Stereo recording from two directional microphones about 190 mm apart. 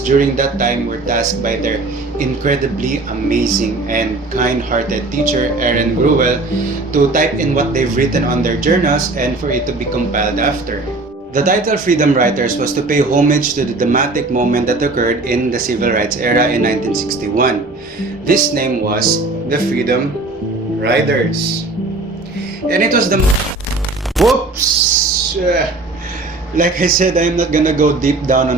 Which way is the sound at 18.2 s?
50° right (ahead or behind).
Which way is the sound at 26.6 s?
45° right (ahead or behind).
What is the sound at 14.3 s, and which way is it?
Speech, 45° right (ahead or behind).